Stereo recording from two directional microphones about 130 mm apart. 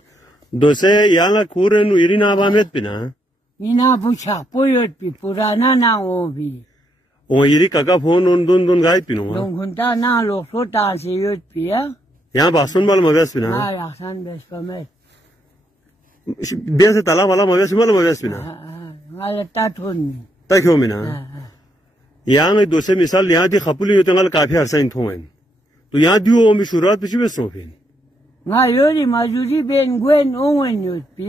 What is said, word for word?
Dose yana kurenu irina bamet bina. Ina bucha poyot pi purana na obi. O iri kaka phone on dun dun gai pinu. Dun gunta na lo so ta se yot pi ya. यहाँ बासन वाला मवेश बिना हाँ बासन base पर मैं base ताला वाला मवेश वाला मवेश बिना वाला ताठों में ताक्यों में ना यहाँ एक दूसरे मिसाल यहाँ थी खपुली होते हैं काफी अरसा इंथों हैं तो यहाँ दियो ओमी शुरुआत पिछले सोफिन ना योरी माजूरी बेन गुएन ओवन योट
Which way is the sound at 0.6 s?
35° left (ahead or behind).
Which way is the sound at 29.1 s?
20° left (ahead or behind).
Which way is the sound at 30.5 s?
25° left (ahead or behind).